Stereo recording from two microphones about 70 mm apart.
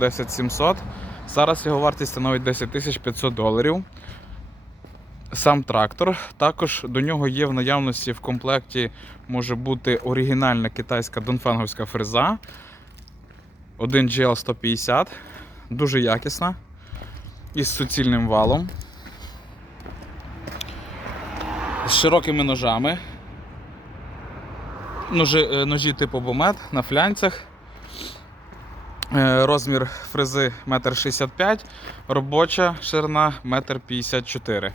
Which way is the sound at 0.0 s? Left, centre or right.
Left.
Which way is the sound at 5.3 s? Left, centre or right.
Left.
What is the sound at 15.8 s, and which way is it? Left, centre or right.
Speech, left.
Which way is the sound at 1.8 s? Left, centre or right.
Left.